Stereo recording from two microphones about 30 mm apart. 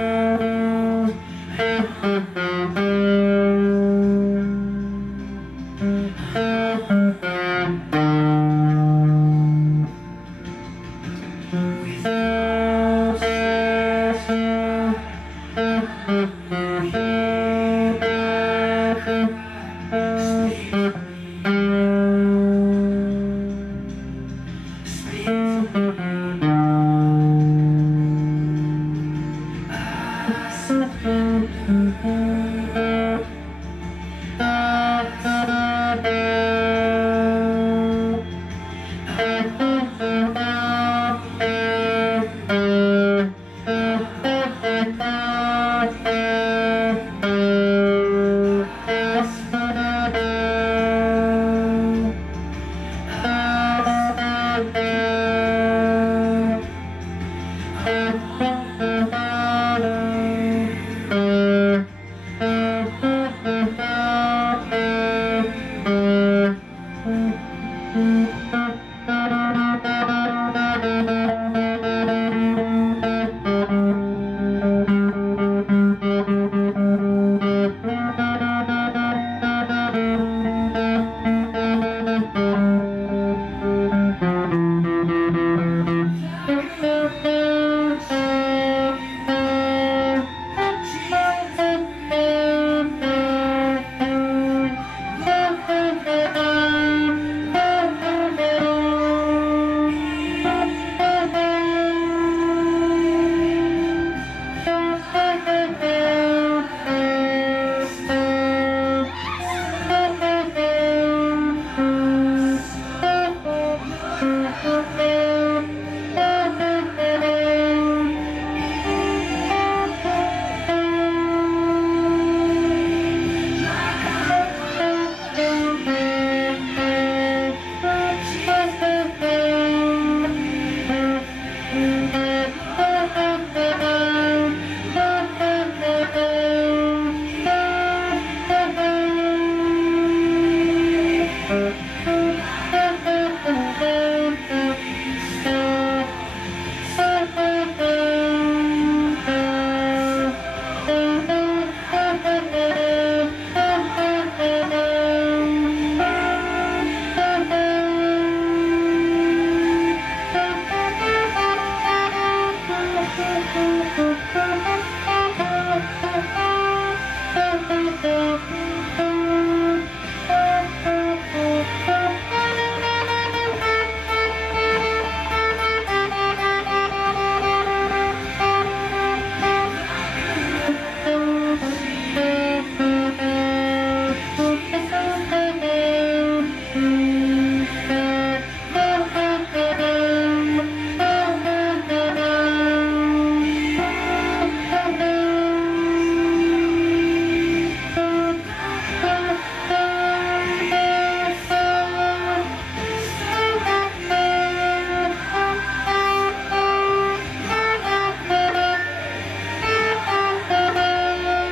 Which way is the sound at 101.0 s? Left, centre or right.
Right.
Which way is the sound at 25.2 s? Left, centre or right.
Right.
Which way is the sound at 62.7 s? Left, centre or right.
Right.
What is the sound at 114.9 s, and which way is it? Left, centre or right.
Music, right.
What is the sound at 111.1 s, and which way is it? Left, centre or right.
Music, right.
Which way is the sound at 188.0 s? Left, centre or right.
Right.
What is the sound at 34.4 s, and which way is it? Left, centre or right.
Music, right.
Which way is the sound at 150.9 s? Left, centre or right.
Right.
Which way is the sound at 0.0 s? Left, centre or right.
Right.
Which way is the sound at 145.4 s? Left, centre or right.
Right.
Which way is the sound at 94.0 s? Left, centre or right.
Right.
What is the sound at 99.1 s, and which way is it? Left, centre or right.
Shofar, right.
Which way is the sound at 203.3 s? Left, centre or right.
Right.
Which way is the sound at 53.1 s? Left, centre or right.
Right.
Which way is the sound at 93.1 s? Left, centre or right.
Right.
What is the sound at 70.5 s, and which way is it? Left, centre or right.
Music, right.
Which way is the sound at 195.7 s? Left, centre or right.
Right.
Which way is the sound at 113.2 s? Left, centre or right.
Right.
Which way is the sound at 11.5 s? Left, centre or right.
Right.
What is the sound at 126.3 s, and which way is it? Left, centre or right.
Music, right.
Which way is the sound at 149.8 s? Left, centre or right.
Right.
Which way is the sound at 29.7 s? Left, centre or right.
Right.